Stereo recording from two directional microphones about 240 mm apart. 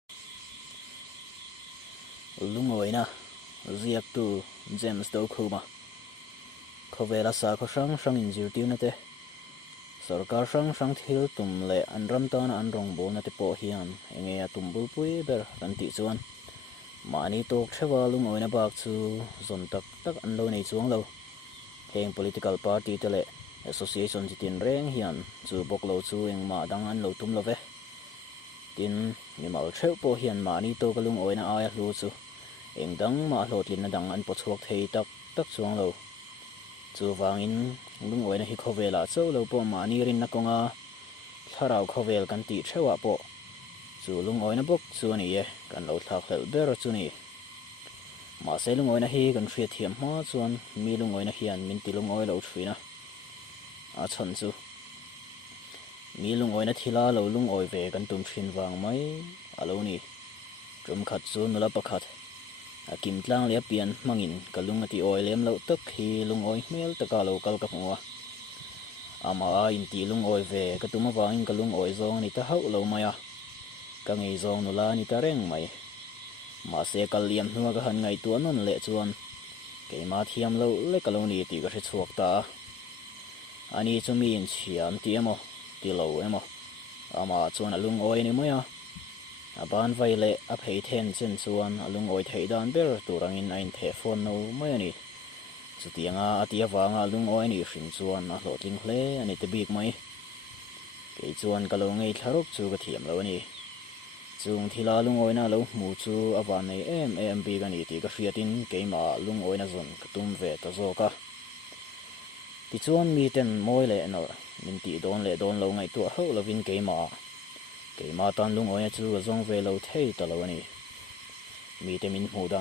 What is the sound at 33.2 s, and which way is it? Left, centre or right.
Speech, centre.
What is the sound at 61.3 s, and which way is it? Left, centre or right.
Speech, left.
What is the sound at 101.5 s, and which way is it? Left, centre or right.
Speech, left.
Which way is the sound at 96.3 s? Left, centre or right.
Left.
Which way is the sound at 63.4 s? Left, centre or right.
Left.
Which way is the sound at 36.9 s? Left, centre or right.
Left.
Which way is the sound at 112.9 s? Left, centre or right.
Left.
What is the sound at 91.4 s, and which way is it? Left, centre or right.
Speech, left.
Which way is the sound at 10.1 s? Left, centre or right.
Centre.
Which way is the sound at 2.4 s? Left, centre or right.
Centre.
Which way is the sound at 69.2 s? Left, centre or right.
Left.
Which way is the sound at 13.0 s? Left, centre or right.
Left.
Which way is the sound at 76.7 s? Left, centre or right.
Left.